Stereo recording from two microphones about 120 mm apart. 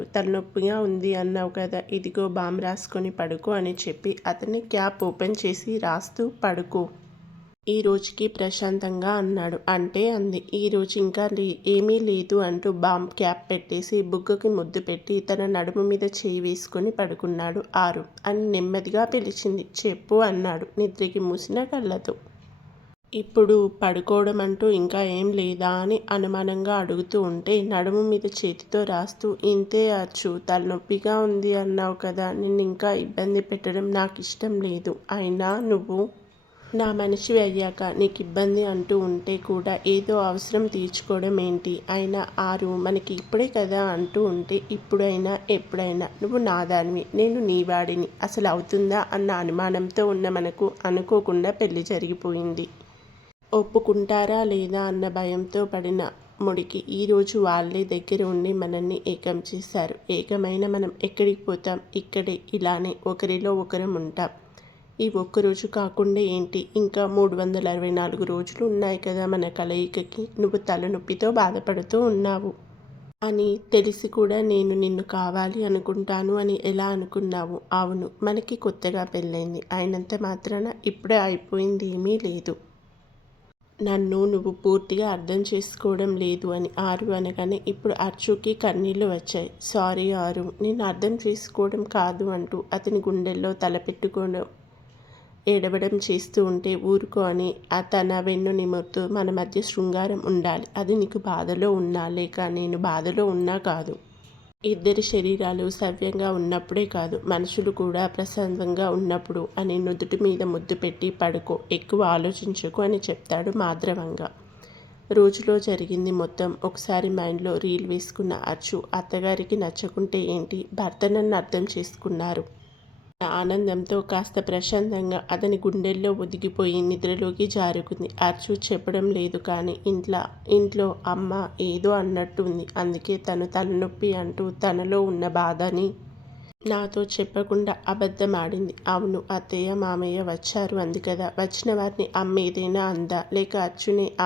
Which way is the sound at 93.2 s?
30° left (ahead or behind).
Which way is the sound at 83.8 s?
40° left (ahead or behind).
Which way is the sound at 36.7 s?
40° left (ahead or behind).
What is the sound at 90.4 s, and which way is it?
Speech, 20° left (ahead or behind).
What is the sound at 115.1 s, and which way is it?
Speech, 30° left (ahead or behind).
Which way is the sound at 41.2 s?
35° left (ahead or behind).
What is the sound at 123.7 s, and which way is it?
A woman's voice, 45° left (ahead or behind).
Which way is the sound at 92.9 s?
20° left (ahead or behind).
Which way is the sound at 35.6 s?
20° left (ahead or behind).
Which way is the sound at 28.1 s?
35° left (ahead or behind).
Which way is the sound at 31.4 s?
30° left (ahead or behind).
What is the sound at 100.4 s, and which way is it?
Speech, 40° left (ahead or behind).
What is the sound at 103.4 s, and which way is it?
Speech, 40° left (ahead or behind).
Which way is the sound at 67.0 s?
25° left (ahead or behind).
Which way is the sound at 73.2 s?
40° left (ahead or behind).